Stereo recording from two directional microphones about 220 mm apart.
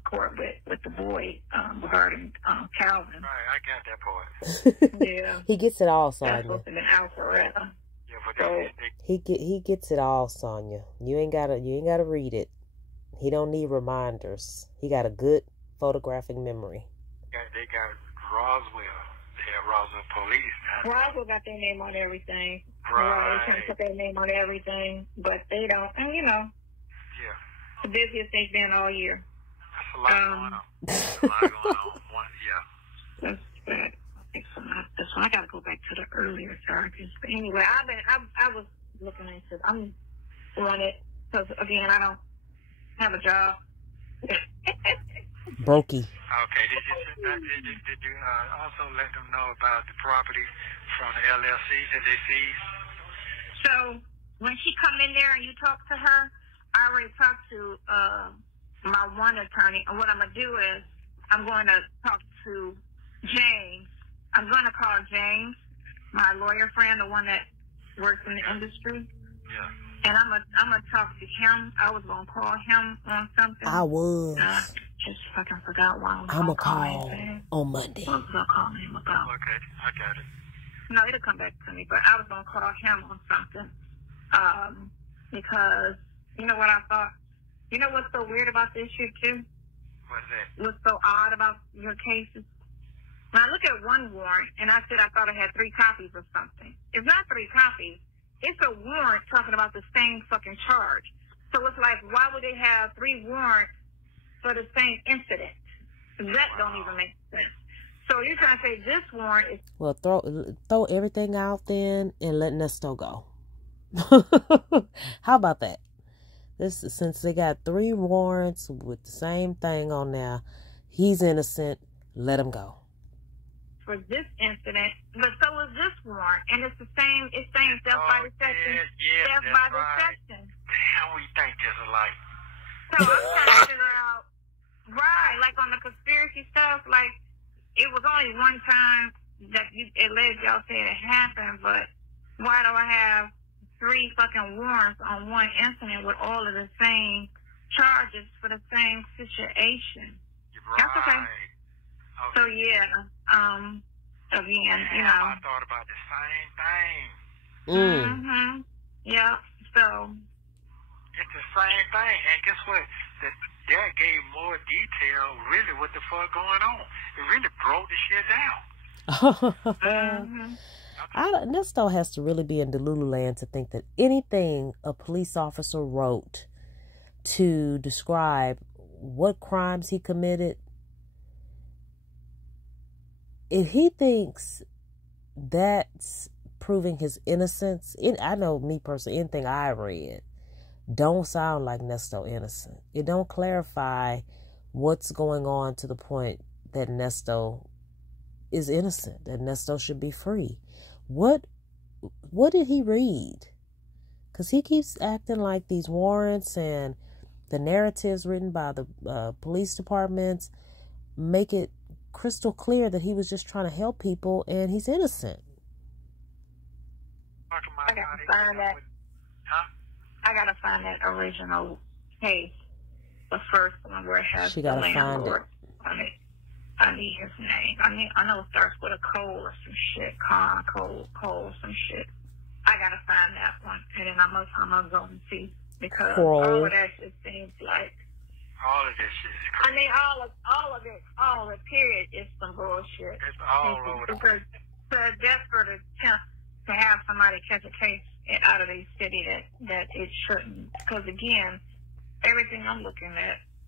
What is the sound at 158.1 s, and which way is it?
A woman's voice, 30° left (ahead or behind).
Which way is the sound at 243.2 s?
35° right (ahead or behind).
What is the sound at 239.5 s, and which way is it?
Speech, 30° left (ahead or behind).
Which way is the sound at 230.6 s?
30° left (ahead or behind).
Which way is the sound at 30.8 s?
10° left (ahead or behind).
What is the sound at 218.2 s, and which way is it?
Speech, 30° left (ahead or behind).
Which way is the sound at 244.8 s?
30° left (ahead or behind).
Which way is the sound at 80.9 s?
30° left (ahead or behind).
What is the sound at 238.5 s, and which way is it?
Speech, 35° right (ahead or behind).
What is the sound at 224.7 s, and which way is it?
Speech, 30° left (ahead or behind).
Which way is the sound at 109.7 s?
20° left (ahead or behind).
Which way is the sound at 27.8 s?
35° left (ahead or behind).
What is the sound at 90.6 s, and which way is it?
Speech, 30° left (ahead or behind).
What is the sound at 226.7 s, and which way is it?
Speech, 30° left (ahead or behind).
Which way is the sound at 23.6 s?
35° left (ahead or behind).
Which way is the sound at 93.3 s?
30° left (ahead or behind).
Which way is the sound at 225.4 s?
30° left (ahead or behind).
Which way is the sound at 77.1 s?
30° left (ahead or behind).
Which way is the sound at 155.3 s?
35° right (ahead or behind).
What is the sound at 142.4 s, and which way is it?
A woman's voice, 30° left (ahead or behind).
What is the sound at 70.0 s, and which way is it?
Speech, 30° left (ahead or behind).